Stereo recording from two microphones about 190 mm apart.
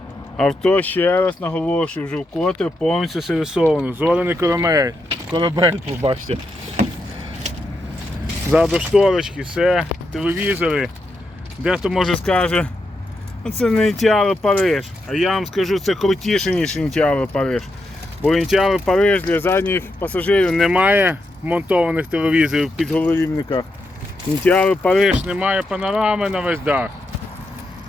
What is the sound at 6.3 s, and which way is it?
Speech, 30° right (ahead or behind).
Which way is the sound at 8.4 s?
5° right (ahead or behind).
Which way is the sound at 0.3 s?
5° left (ahead or behind).